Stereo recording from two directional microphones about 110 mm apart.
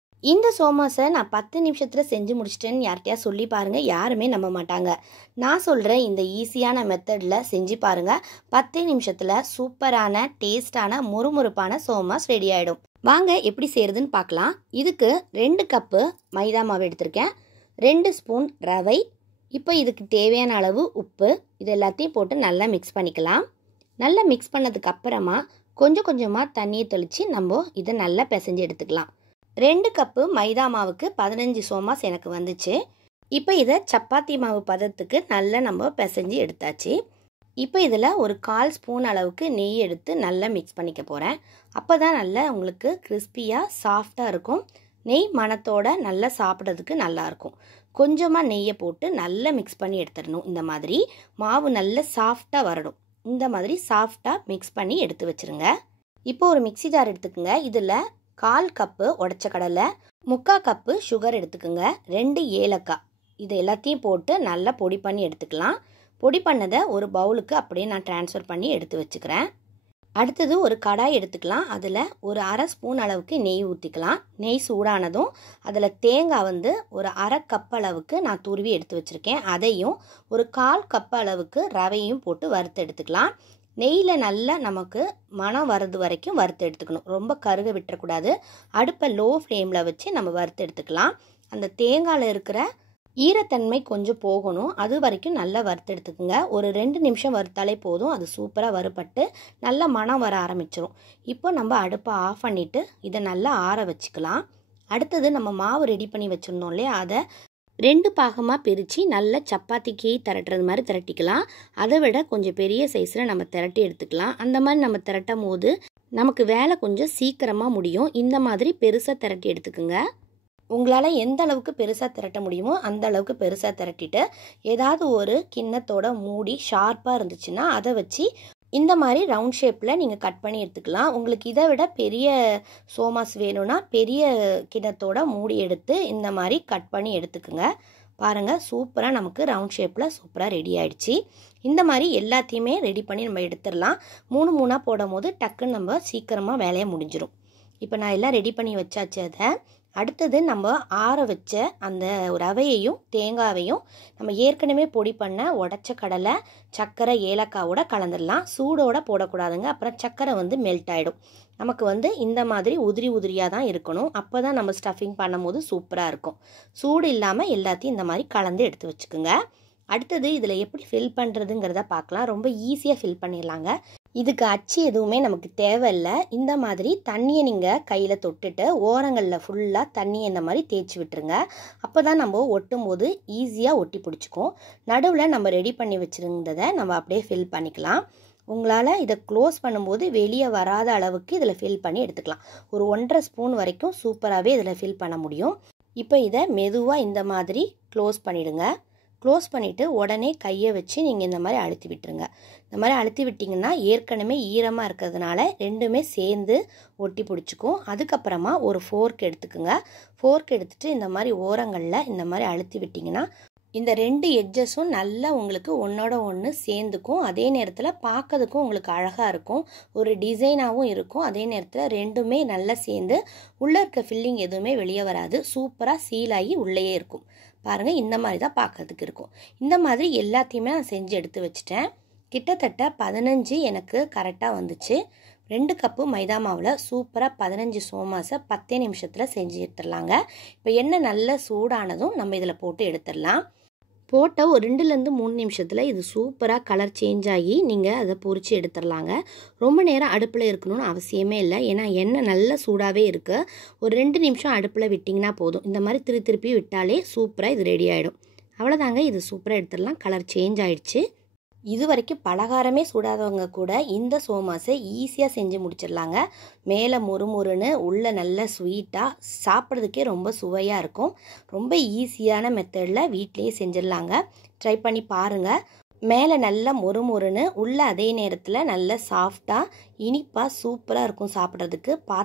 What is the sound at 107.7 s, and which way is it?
Speech, 70° right (ahead or behind).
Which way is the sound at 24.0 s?
40° right (ahead or behind).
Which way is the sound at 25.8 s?
35° right (ahead or behind).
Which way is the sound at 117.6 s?
65° right (ahead or behind).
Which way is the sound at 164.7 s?
45° right (ahead or behind).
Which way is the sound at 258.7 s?
65° right (ahead or behind).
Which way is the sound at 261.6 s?
50° right (ahead or behind).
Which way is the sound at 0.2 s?
40° right (ahead or behind).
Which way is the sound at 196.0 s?
50° right (ahead or behind).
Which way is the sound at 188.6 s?
35° right (ahead or behind).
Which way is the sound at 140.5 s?
15° left (ahead or behind).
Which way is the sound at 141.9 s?
15° left (ahead or behind).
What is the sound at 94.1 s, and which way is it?
Speech, 40° right (ahead or behind).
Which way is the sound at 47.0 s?
55° right (ahead or behind).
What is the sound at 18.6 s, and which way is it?
A woman's voice, 50° right (ahead or behind).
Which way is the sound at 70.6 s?
45° right (ahead or behind).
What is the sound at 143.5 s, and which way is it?
A woman's voice, 45° right (ahead or behind).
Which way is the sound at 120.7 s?
45° right (ahead or behind).